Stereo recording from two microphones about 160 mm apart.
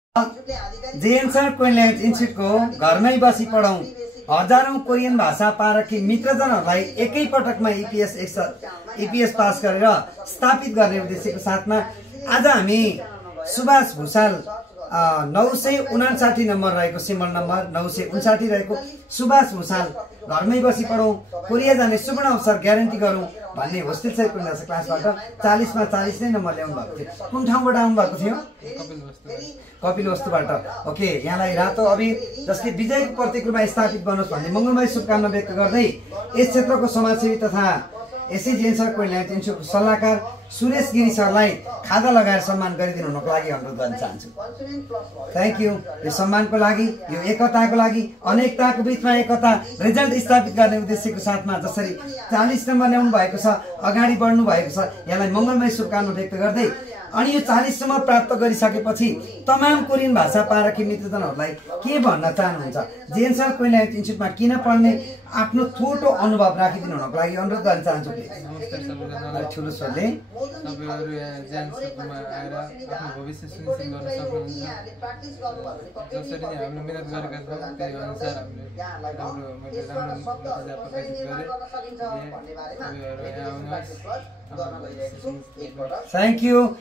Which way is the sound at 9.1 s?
15° left (ahead or behind).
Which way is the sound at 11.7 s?
15° left (ahead or behind).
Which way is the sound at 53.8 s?
10° left (ahead or behind).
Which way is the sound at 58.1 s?
15° left (ahead or behind).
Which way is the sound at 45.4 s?
15° left (ahead or behind).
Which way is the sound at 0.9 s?
15° left (ahead or behind).